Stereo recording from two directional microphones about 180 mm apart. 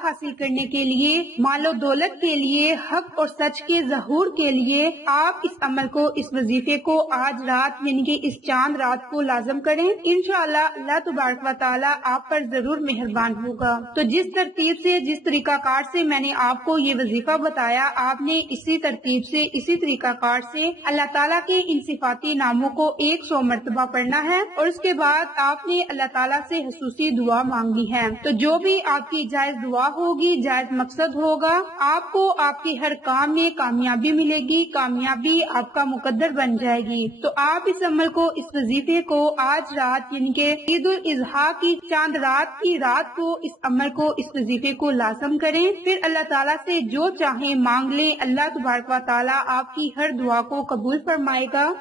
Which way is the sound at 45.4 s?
15° right (ahead or behind).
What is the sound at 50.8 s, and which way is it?
A woman's voice, 25° right (ahead or behind).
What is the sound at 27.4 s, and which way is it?
A woman's voice, centre (ahead or behind).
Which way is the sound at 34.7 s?
15° right (ahead or behind).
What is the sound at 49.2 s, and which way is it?
Speech, 20° right (ahead or behind).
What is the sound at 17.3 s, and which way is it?
A woman's voice, 15° right (ahead or behind).